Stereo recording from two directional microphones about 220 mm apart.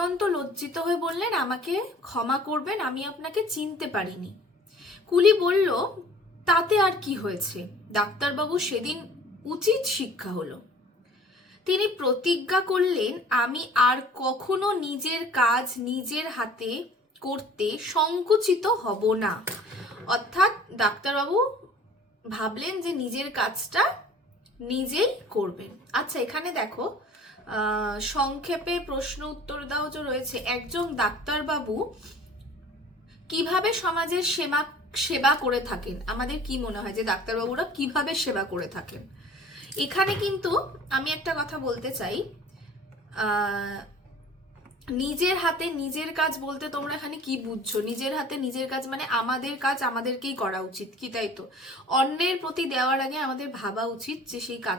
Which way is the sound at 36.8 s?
Centre (ahead or behind).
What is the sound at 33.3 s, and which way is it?
A woman's voice, centre (ahead or behind).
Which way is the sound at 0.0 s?
Centre (ahead or behind).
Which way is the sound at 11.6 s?
Centre (ahead or behind).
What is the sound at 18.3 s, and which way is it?
A woman's voice, centre (ahead or behind).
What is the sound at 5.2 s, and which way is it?
A woman's voice, centre (ahead or behind).